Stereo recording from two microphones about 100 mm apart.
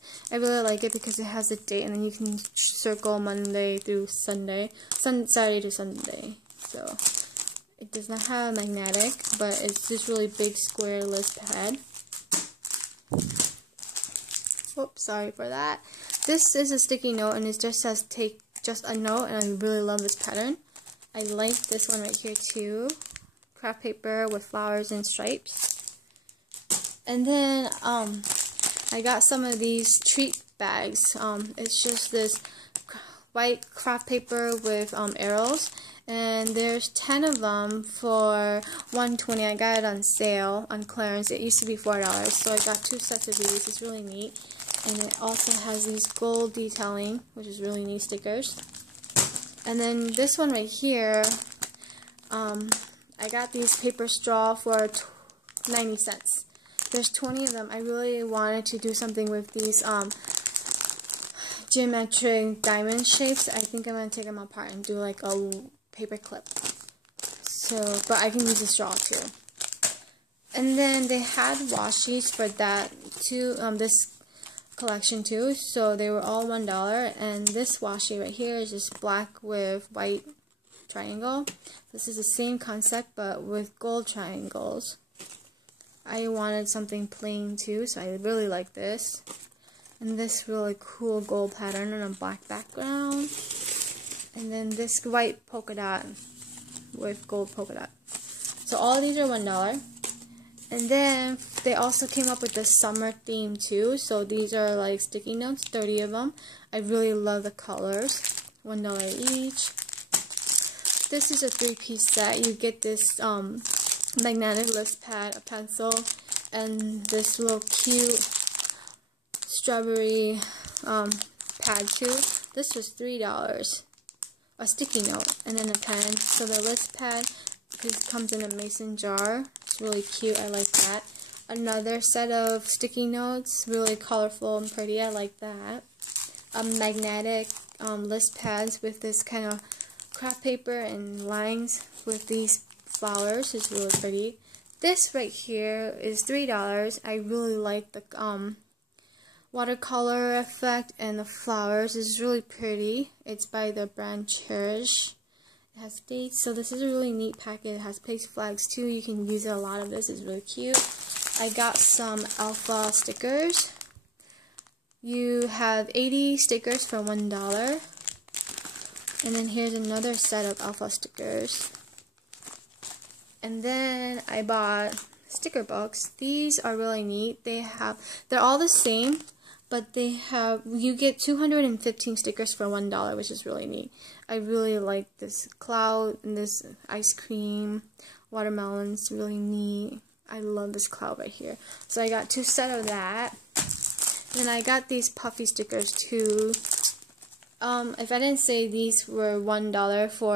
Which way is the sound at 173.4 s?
35° right (ahead or behind).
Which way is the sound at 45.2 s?
60° right (ahead or behind).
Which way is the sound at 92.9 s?
50° right (ahead or behind).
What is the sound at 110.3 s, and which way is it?
Crumpling, 35° right (ahead or behind).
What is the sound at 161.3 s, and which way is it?
A woman's voice, 40° right (ahead or behind).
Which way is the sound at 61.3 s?
50° right (ahead or behind).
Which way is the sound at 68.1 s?
35° right (ahead or behind).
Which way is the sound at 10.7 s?
35° right (ahead or behind).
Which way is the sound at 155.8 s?
50° right (ahead or behind).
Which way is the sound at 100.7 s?
35° right (ahead or behind).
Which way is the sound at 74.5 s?
30° right (ahead or behind).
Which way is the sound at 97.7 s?
25° right (ahead or behind).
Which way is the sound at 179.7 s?
55° right (ahead or behind).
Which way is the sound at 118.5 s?
40° right (ahead or behind).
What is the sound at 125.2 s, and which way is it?
Crumpling, 45° right (ahead or behind).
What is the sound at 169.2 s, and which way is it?
Speech, 50° right (ahead or behind).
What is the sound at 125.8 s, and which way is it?
Speech, 50° right (ahead or behind).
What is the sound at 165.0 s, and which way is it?
A woman's voice, 35° right (ahead or behind).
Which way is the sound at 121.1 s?
15° right (ahead or behind).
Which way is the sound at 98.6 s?
50° right (ahead or behind).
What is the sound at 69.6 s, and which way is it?
Crumpling, 15° left (ahead or behind).